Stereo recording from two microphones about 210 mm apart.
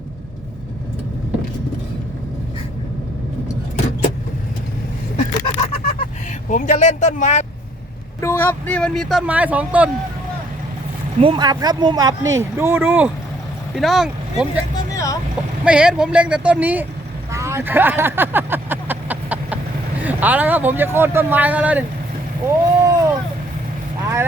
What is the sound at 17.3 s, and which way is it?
Vehicle, 10° right (ahead or behind).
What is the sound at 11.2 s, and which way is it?
Speech, 25° right (ahead or behind).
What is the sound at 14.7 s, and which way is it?
Speech, 15° left (ahead or behind).